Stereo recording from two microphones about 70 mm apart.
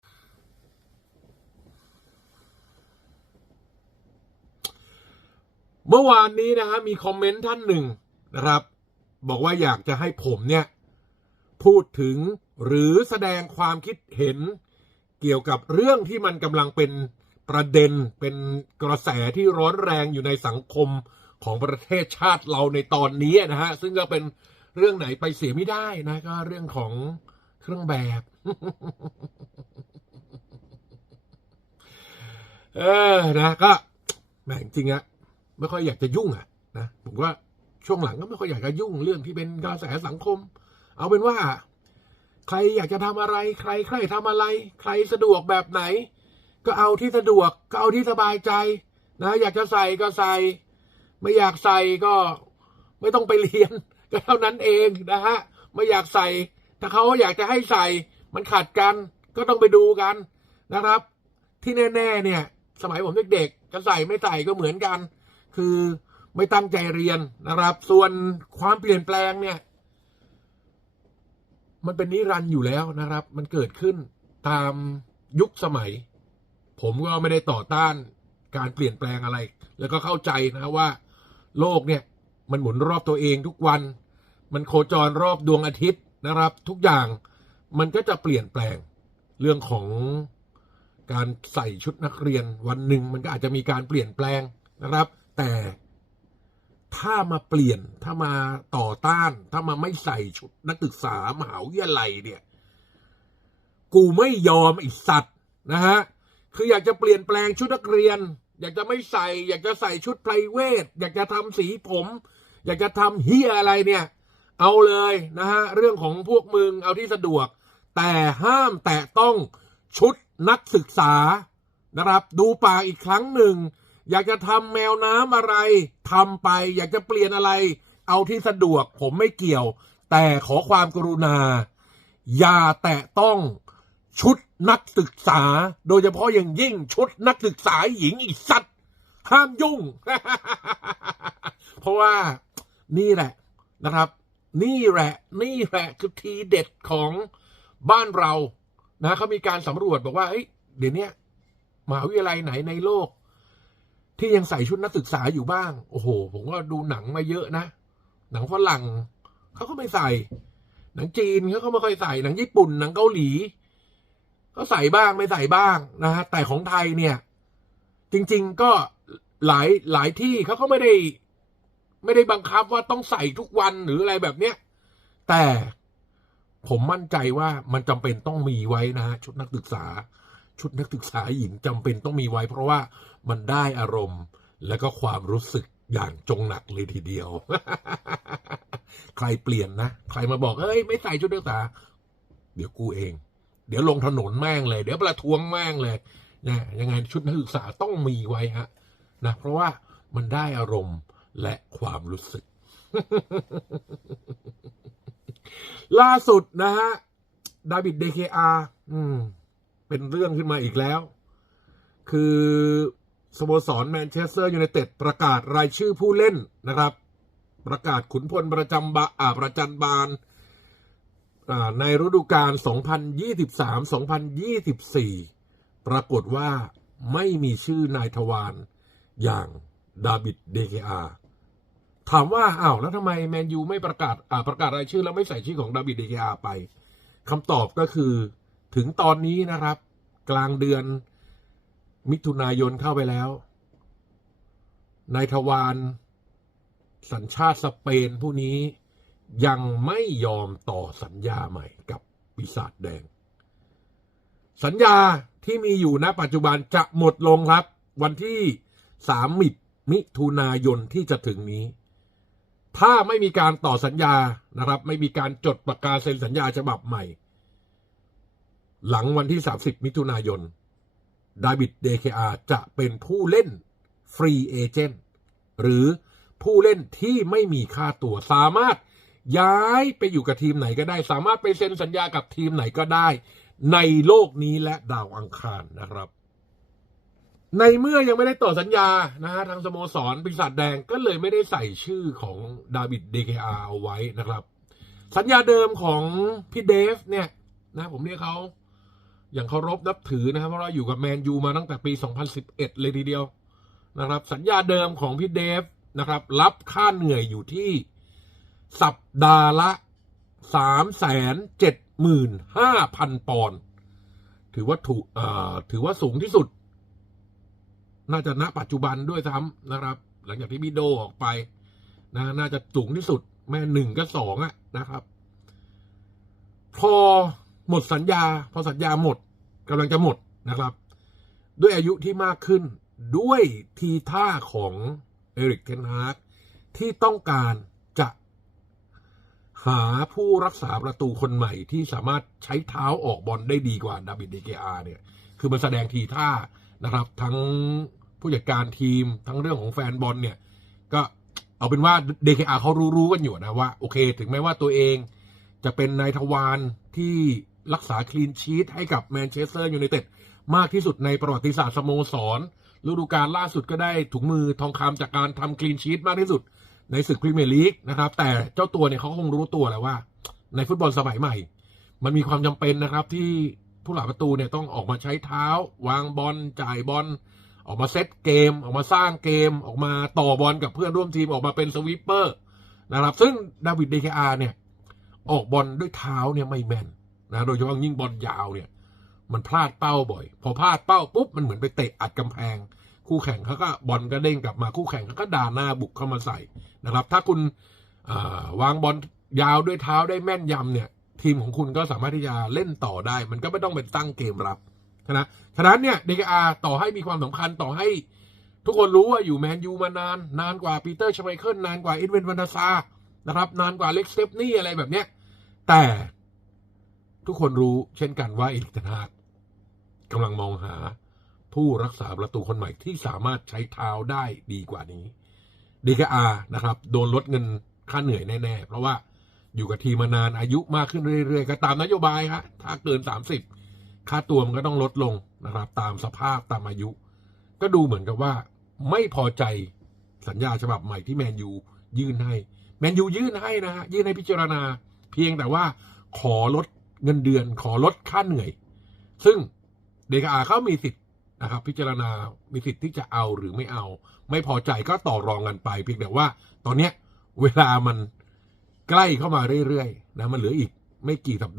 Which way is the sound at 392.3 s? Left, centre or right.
Right.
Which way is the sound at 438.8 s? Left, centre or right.
Right.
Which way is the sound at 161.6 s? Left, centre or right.
Centre.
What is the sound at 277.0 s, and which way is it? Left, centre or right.
Speech, right.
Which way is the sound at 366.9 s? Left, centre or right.
Right.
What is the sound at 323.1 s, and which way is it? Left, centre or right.
Speech, right.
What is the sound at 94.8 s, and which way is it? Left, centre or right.
Speech, right.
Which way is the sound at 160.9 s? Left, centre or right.
Right.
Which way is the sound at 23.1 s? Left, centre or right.
Centre.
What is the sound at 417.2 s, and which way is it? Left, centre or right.
A man's voice, right.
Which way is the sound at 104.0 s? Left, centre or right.
Right.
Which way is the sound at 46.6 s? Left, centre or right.
Right.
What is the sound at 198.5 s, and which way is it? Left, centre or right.
Speech, right.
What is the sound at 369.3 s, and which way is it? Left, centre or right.
Speech, right.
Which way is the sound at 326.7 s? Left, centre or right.
Right.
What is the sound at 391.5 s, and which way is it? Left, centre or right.
Speech, right.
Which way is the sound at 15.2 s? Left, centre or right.
Right.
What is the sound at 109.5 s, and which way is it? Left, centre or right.
Speech, right.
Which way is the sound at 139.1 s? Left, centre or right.
Right.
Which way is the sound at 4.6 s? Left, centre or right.
Right.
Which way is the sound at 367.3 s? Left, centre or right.
Right.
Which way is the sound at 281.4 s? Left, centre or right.
Centre.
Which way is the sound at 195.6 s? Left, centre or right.
Right.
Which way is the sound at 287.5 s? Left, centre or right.
Right.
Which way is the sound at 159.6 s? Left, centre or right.
Right.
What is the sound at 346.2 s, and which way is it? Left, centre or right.
Speech, right.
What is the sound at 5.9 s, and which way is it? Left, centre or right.
A man's voice, right.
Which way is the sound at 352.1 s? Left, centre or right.
Right.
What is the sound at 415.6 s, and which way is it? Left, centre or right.
Sigh, right.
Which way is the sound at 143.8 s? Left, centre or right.
Right.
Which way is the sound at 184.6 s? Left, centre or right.
Right.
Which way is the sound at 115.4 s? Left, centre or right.
Right.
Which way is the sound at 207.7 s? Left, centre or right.
Right.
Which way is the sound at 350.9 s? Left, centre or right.
Right.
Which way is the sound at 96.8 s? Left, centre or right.
Right.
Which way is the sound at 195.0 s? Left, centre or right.
Centre.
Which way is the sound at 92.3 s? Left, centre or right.
Right.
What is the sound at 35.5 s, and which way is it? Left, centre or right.
Speech, right.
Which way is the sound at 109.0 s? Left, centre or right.
Centre.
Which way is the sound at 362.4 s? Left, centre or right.
Centre.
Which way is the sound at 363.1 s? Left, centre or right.
Right.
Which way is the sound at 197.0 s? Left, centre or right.
Centre.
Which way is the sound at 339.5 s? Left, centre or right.
Right.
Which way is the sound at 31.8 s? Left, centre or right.
Right.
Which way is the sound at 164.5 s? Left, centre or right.
Right.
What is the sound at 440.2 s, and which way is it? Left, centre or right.
A man's voice, right.